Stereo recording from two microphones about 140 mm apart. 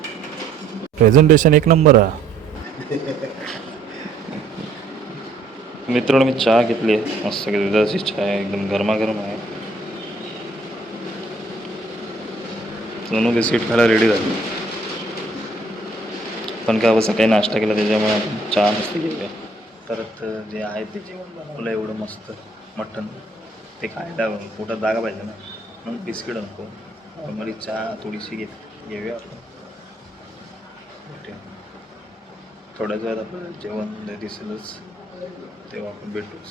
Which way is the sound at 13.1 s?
5° left (ahead or behind).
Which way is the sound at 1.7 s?
65° right (ahead or behind).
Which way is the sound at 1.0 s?
75° right (ahead or behind).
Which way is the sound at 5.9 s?
Centre (ahead or behind).